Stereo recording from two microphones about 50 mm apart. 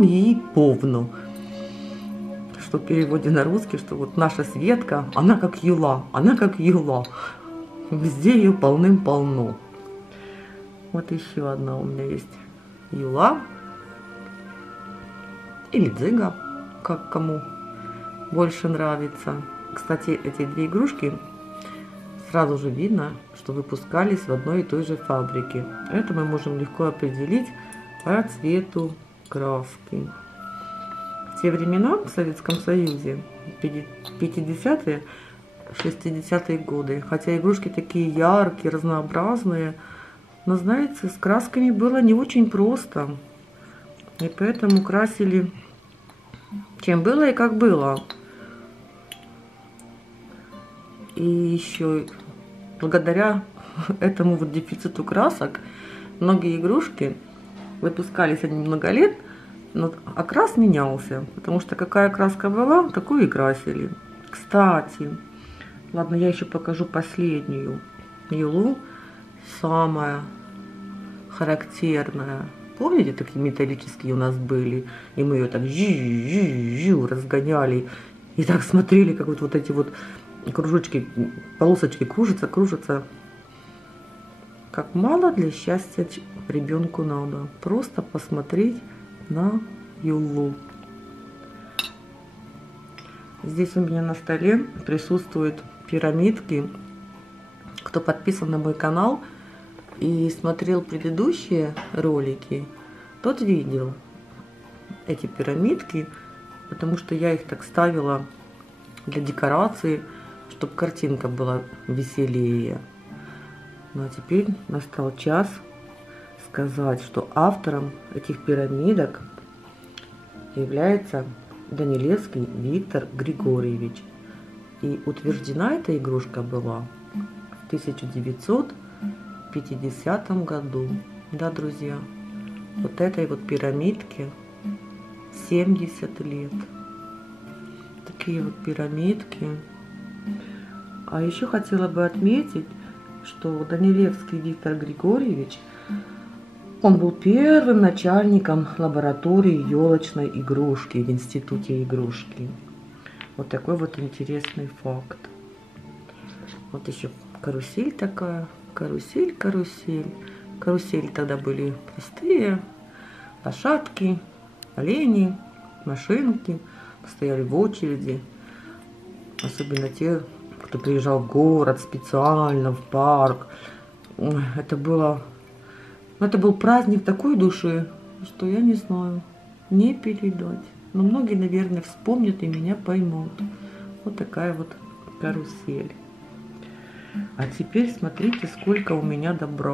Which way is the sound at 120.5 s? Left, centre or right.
Centre.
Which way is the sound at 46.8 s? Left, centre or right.
Centre.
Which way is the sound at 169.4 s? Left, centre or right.
Centre.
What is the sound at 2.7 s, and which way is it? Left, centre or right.
Speech, centre.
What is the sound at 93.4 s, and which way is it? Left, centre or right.
Speech, centre.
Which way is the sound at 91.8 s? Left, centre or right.
Centre.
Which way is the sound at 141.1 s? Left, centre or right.
Centre.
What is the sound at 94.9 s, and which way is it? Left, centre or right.
Speech, centre.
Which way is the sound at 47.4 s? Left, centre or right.
Centre.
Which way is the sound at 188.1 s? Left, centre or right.
Left.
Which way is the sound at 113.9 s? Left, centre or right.
Centre.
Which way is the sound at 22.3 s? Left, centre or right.
Centre.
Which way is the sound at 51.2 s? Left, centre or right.
Centre.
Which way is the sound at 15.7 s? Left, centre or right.
Centre.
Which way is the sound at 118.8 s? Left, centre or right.
Centre.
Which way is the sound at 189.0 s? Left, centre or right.
Centre.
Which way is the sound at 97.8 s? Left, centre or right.
Centre.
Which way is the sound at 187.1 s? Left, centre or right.
Centre.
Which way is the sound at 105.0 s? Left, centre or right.
Centre.